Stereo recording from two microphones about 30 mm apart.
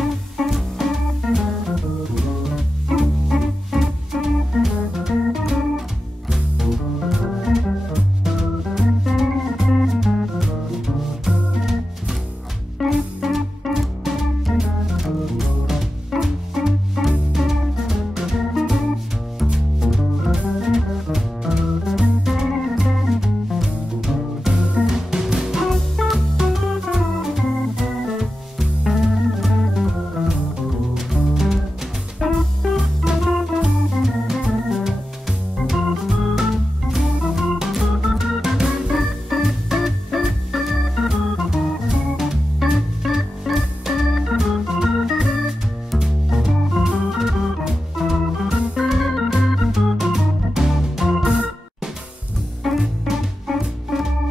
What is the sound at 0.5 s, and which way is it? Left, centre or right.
Music, centre.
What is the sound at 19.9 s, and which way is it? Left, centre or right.
Organ, centre.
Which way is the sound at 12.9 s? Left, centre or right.
Centre.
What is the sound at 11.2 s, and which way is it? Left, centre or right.
Organ, centre.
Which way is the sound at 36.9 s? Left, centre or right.
Centre.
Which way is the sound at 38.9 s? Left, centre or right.
Centre.